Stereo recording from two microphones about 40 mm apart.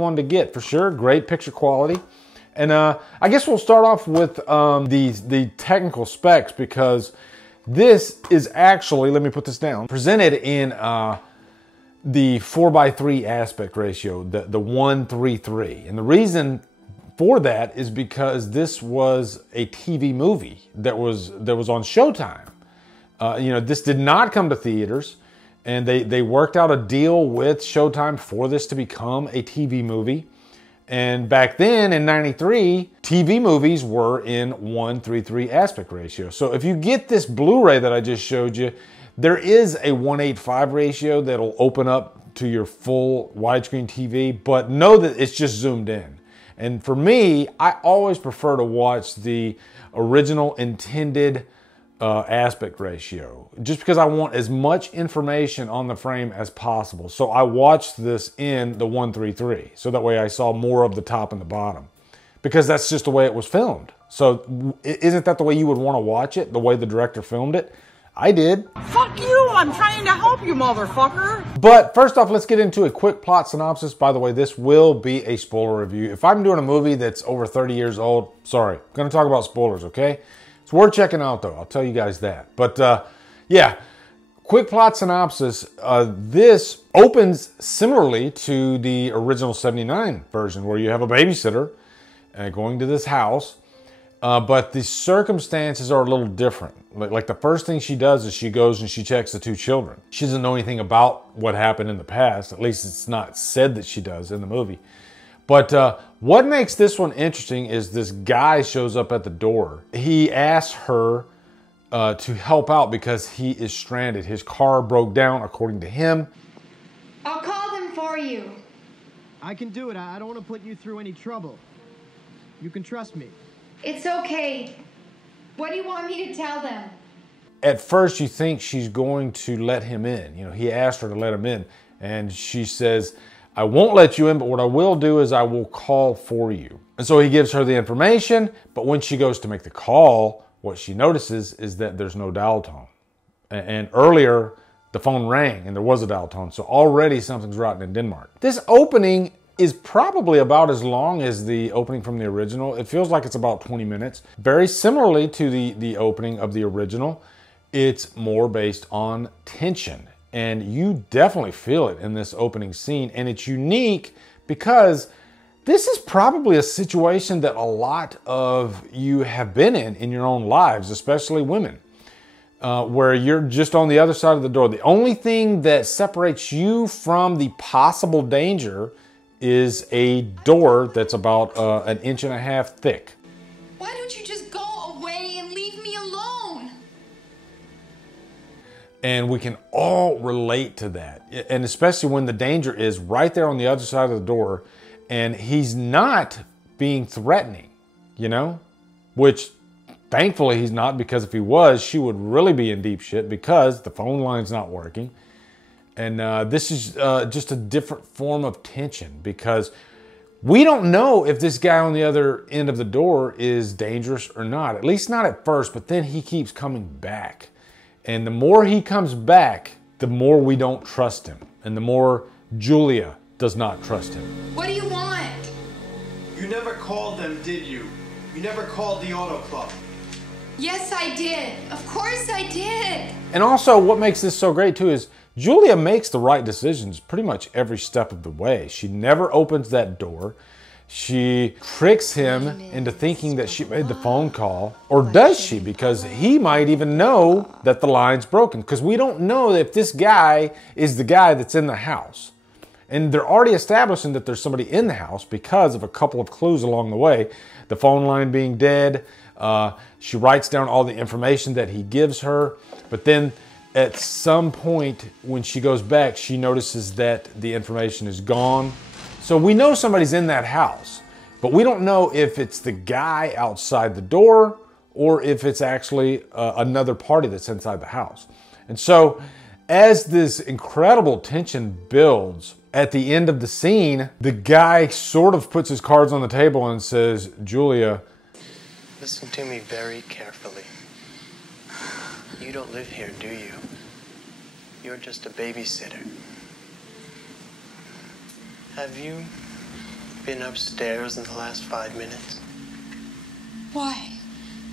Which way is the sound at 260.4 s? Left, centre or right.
Centre.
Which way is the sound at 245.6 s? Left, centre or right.
Centre.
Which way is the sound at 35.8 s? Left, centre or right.
Left.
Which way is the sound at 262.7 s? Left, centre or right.
Centre.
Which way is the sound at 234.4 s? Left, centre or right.
Left.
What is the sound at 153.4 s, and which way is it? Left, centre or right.
Speech, left.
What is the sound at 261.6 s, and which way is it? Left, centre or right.
Speech, left.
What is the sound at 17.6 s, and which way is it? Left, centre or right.
Speech, left.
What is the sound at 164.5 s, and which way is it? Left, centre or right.
Speech, centre.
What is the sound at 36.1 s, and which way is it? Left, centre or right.
Speech, left.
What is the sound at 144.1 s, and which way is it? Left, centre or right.
Speech, centre.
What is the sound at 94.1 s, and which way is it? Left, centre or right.
Speech, left.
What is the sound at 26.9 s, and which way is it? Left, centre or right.
Speech, centre.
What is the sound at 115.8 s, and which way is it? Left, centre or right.
Speech, centre.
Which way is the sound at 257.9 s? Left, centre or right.
Left.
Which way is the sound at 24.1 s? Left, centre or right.
Left.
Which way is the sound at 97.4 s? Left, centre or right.
Centre.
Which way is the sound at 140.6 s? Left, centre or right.
Centre.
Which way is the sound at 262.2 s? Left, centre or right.
Left.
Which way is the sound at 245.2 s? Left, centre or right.
Centre.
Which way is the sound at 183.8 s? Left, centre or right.
Centre.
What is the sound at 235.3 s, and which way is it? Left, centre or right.
Speech, centre.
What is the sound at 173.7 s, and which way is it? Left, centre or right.
Speech, centre.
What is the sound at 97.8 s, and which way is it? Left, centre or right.
Speech, left.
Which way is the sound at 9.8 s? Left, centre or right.
Centre.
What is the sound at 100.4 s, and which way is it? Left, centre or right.
Speech, left.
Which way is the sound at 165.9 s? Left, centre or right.
Centre.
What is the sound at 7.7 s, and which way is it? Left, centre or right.
Speech, left.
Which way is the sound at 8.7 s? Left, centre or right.
Centre.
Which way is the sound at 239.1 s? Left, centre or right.
Left.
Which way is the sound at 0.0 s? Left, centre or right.
Centre.